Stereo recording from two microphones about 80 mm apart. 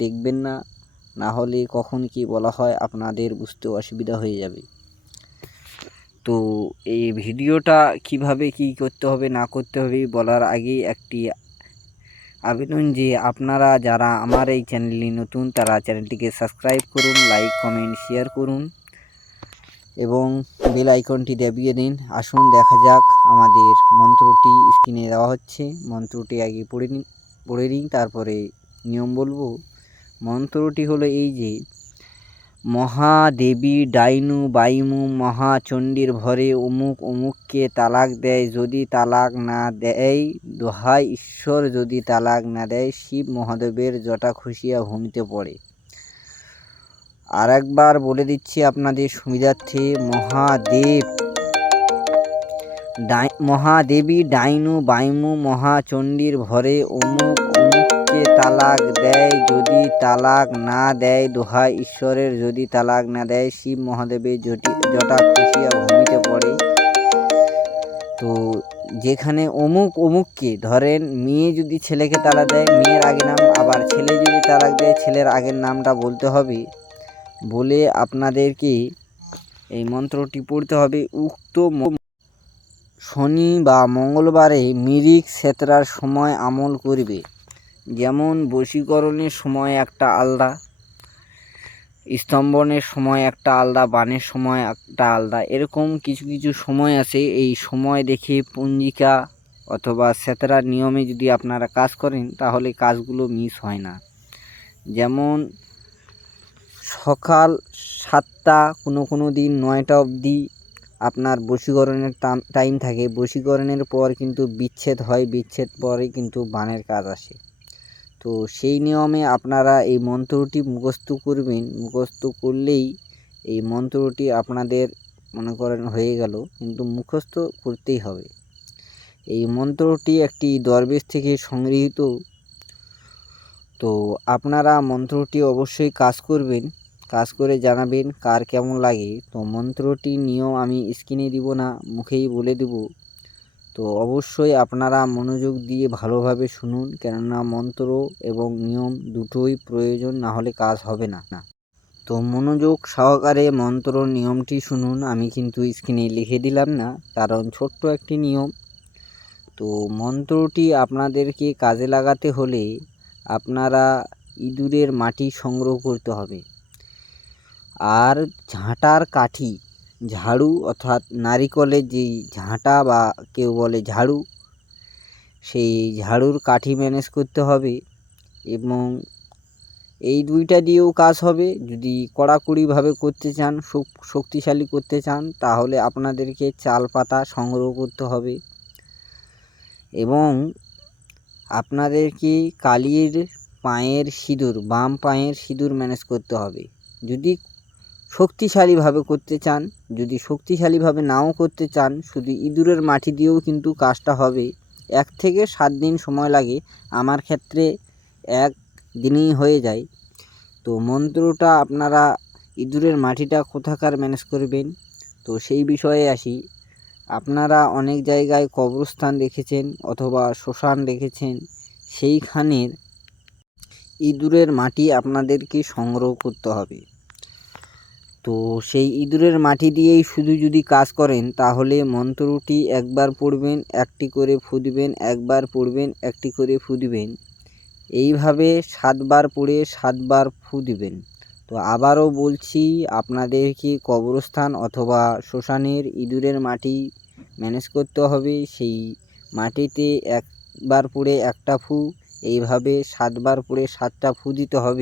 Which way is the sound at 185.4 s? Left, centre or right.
Left.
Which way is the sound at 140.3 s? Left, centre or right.
Left.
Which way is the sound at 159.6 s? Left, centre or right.
Left.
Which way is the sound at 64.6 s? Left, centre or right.
Centre.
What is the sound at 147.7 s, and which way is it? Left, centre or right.
Speech, left.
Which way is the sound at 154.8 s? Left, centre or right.
Left.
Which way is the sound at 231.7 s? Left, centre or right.
Left.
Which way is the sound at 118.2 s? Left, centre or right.
Left.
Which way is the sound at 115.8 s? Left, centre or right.
Left.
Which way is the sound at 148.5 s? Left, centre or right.
Left.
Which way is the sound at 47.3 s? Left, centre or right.
Left.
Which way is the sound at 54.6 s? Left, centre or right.
Centre.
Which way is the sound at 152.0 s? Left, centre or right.
Left.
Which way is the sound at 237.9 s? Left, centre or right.
Left.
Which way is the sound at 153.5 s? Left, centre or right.
Left.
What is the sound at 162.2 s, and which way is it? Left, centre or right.
Cricket, left.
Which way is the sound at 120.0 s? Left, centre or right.
Left.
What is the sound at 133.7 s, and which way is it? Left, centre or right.
Speech, left.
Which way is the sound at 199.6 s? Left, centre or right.
Left.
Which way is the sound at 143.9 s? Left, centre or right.
Left.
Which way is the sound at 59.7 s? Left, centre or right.
Left.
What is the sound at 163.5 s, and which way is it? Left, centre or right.
Speech, left.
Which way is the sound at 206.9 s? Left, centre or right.
Left.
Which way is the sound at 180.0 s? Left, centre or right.
Left.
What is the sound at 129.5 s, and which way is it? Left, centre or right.
Speech, left.